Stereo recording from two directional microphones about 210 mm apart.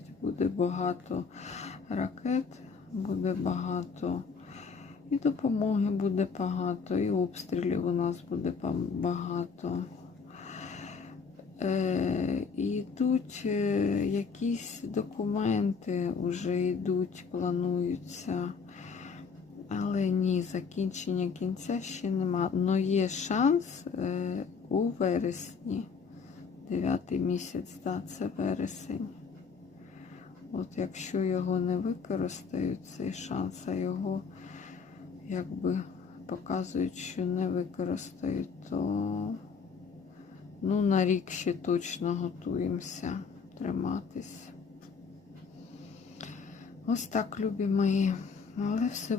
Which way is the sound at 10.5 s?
35° left (ahead or behind).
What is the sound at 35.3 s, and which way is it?
Speech, 35° left (ahead or behind).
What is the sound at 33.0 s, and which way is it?
Speech, 35° left (ahead or behind).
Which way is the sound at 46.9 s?
35° left (ahead or behind).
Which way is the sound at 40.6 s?
35° left (ahead or behind).